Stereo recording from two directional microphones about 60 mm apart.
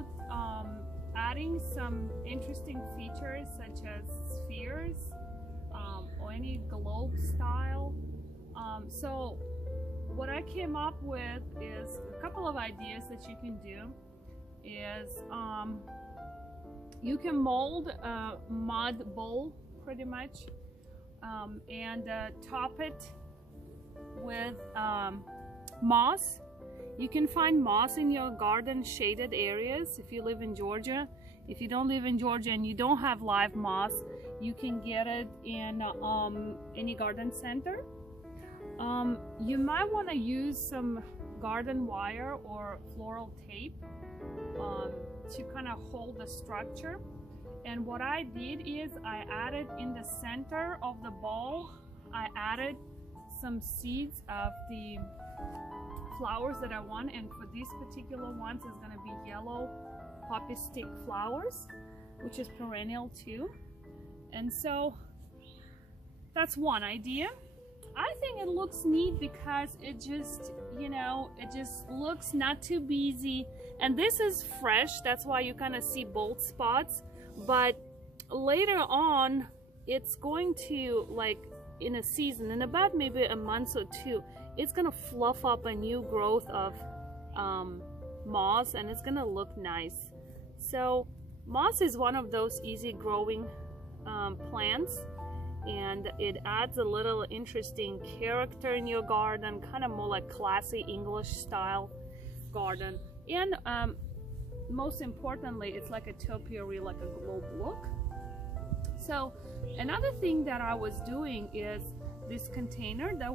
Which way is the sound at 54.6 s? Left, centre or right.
Centre.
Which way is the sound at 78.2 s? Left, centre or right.
Right.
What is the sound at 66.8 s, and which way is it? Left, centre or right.
A woman's voice, right.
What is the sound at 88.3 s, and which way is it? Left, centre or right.
Speech, right.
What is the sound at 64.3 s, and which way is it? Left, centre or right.
Speech, right.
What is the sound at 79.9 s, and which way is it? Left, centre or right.
Speech, right.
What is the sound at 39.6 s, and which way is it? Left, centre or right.
A woman's voice, left.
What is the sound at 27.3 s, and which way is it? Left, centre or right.
A woman's voice, right.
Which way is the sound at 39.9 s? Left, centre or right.
Centre.